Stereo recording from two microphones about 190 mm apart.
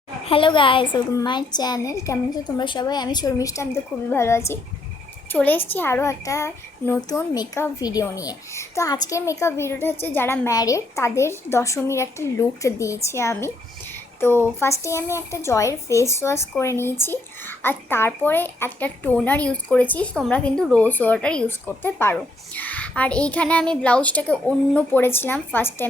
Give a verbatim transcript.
Hello guys, welcome my channel. কেমন আছো তোমরা সবাই? আমি শর্মিষ্ঠা, আমি তো খুবই ভালো আছি। চলে এসেছি আরও একটা নতুন মেকআপ ভিডিও নিয়ে। তো আজকের মেকআপ ভিডিওটা হচ্ছে যারা ম্যারিড তাদের দশমীর একটা লুক দিয়েছি আমি। তো ফার্স্টেই আমি একটা জয়ের ফেস ওয়াশ করে নিয়েছি, আর তারপরে একটা টোনার ইউজ করেছি। তোমরা কিন্তু রোজ ওয়াটার ইউজ করতে পারো। আর এইখানে আমি ব্লাউজটাকে অন্য পরেছিলাম ফার্স্ট টাইম।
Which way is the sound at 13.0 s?
15° left (ahead or behind).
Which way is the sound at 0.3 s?
25° left (ahead or behind).